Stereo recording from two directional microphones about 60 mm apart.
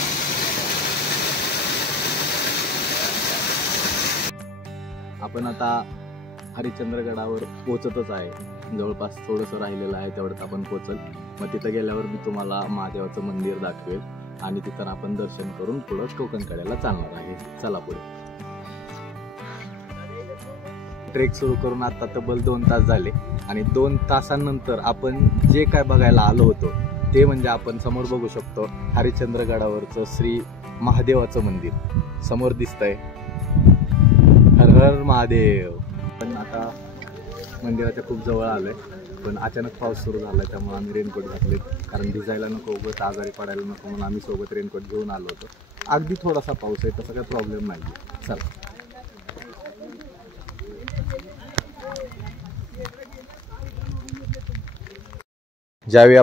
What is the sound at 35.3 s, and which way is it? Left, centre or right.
Speech, right.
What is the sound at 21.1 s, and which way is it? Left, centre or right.
Speech, right.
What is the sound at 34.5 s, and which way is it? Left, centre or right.
Speech, right.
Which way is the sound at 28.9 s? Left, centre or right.
Right.